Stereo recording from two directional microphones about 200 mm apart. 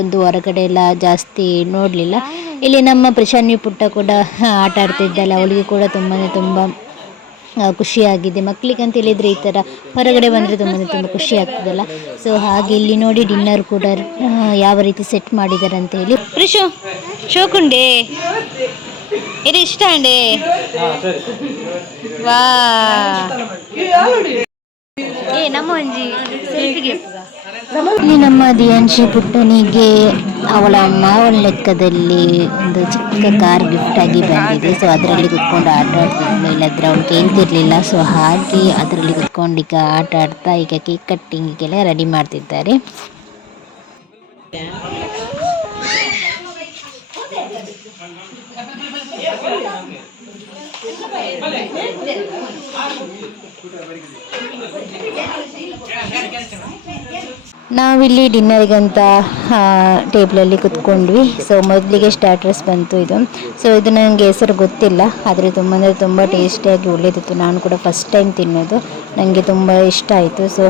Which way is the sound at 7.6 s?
35° left (ahead or behind).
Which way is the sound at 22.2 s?
5° left (ahead or behind).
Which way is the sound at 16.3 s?
10° right (ahead or behind).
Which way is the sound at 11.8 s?
35° left (ahead or behind).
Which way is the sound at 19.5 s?
Centre (ahead or behind).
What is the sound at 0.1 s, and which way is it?
Speech, 40° left (ahead or behind).